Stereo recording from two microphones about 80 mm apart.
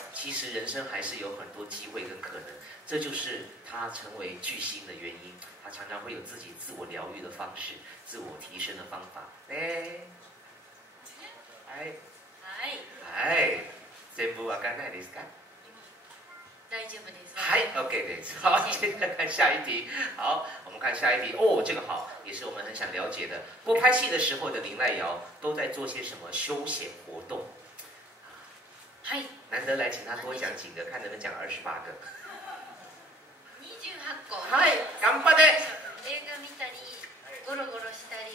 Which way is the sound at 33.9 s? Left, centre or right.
Centre.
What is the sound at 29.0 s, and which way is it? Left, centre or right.
A man's voice, centre.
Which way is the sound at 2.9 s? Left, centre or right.
Centre.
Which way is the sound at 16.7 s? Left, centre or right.
Centre.